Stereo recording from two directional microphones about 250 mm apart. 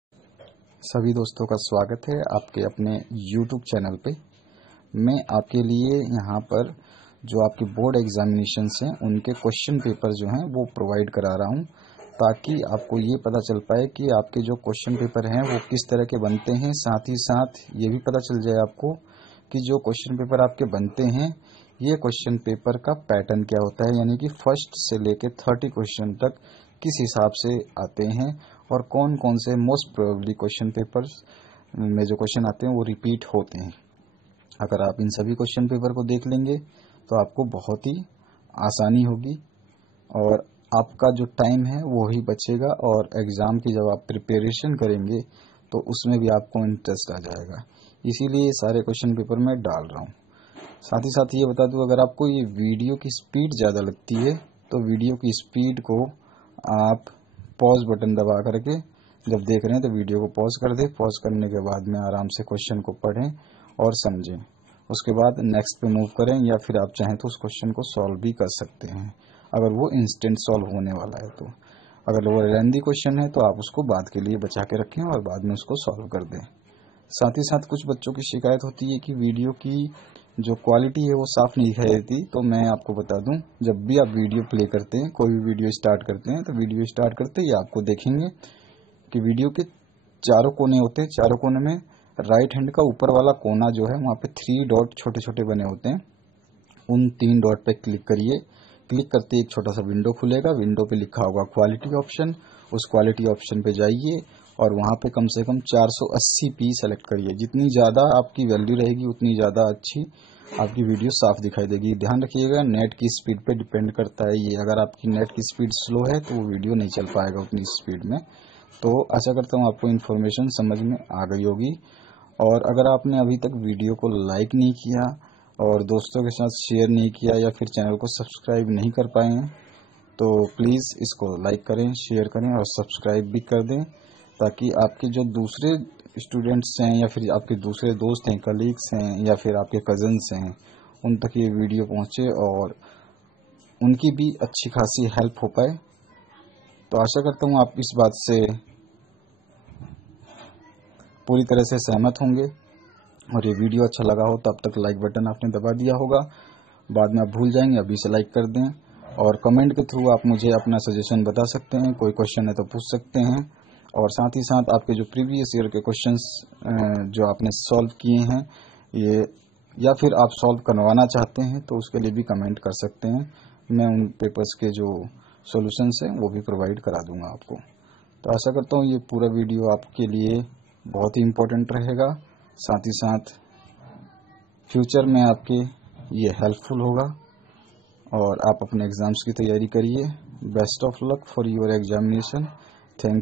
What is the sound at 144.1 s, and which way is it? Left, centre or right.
Speech, right.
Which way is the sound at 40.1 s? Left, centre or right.
Right.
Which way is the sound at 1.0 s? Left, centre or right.
Centre.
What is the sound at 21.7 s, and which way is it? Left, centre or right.
Speech, centre.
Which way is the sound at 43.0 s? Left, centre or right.
Centre.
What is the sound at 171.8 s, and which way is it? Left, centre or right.
A man's voice, right.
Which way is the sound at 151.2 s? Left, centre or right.
Right.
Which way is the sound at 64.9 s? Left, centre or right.
Right.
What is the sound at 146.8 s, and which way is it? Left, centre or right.
Speech, right.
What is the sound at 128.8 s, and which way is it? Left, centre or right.
Speech, right.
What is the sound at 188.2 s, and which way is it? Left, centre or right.
A man's voice, right.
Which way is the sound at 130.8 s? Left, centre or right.
Right.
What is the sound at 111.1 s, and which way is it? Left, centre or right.
Speech, right.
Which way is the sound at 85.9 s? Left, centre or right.
Centre.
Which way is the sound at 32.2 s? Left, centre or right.
Centre.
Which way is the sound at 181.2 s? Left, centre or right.
Centre.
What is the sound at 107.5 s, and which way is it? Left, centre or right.
Speech, centre.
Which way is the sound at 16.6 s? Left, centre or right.
Centre.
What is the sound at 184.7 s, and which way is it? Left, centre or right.
A man's voice, right.